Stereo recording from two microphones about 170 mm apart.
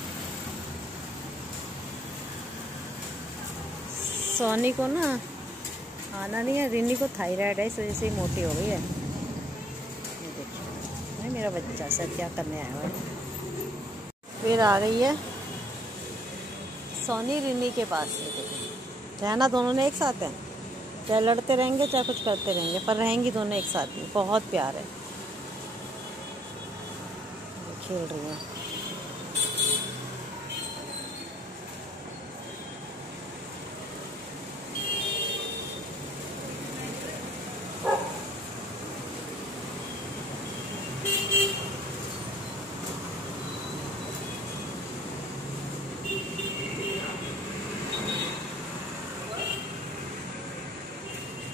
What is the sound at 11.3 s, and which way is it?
Speech, 10° right (ahead or behind).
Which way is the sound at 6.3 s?
10° right (ahead or behind).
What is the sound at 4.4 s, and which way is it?
Speech, 10° right (ahead or behind).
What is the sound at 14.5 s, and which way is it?
Speech, 20° right (ahead or behind).